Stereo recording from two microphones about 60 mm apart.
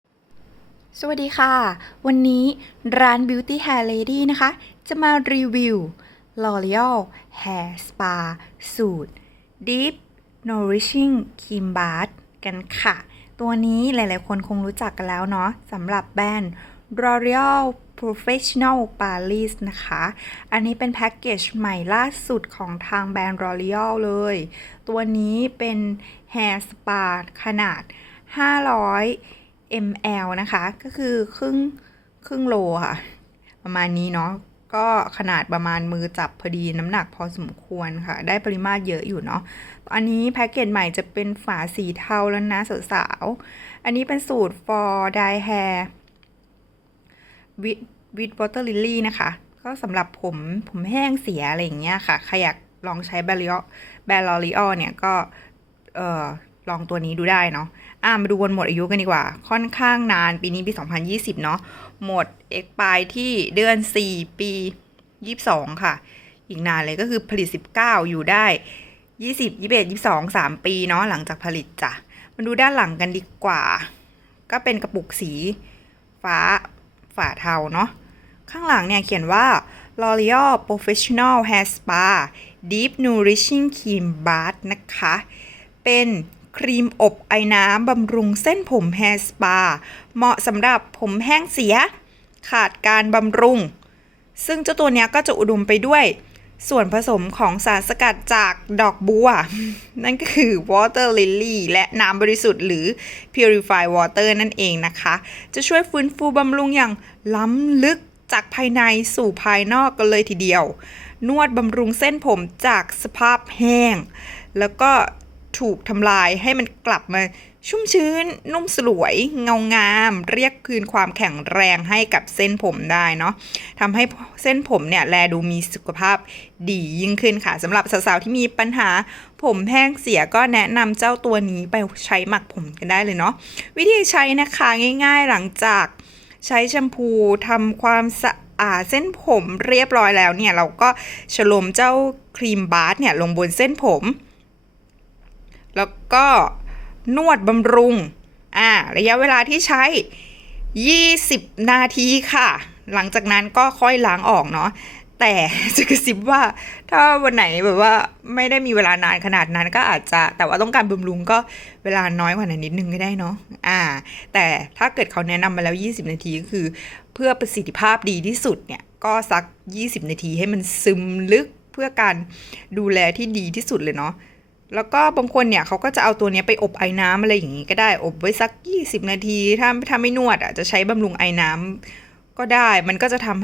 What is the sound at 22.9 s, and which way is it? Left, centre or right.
A woman's voice, left.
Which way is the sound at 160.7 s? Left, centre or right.
Centre.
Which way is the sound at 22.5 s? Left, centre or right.
Left.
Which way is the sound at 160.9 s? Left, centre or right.
Centre.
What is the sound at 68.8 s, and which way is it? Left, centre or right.
A woman's voice, left.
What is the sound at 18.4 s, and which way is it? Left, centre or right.
A woman's voice, left.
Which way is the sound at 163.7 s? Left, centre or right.
Centre.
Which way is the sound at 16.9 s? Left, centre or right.
Left.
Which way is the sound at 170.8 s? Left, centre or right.
Right.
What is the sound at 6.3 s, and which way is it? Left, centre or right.
A woman's voice, left.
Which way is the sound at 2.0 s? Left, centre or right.
Left.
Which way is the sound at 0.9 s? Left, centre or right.
Left.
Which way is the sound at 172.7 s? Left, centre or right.
Centre.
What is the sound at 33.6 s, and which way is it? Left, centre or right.
A woman's voice, left.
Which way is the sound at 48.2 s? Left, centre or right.
Left.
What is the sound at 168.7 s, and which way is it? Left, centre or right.
A woman's voice, centre.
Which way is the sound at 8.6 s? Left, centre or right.
Left.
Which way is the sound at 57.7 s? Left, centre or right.
Left.